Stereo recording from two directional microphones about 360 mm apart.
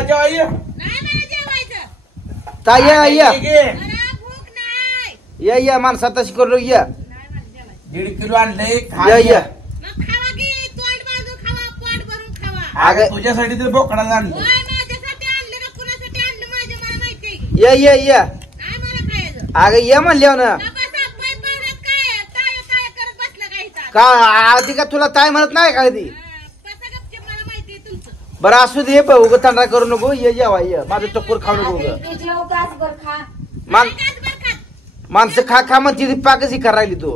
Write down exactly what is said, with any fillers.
जेवायचं नाही मला जेवायचं ताई ये मला भूक नाही ये ये माणसा तशी करू ये नाही मला जेवायचं दीड किलो आणले खा ये मग खावा की तोंड बाजू खावा पोट भरून खावा अगं तुझ्यासाठी तर बोकडा आणलं होय माझ्यासाठी आणलं का कुणासाठी आणलं माझ्या मला माहिती ये ये ये नाही मला खायचं अगं ये म्हणल्याव ना का आधी का तुला ताई म्हणत नाही का ती बरं असू दे उग तंडा करू नको ये जेवा ये माझं चक्कर खाऊ नको मग माणसं खा खा म्हणते पाकच ही करायली तू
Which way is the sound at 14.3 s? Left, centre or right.
Right.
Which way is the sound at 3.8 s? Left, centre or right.
Right.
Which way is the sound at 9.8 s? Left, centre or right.
Right.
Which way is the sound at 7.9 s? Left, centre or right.
Centre.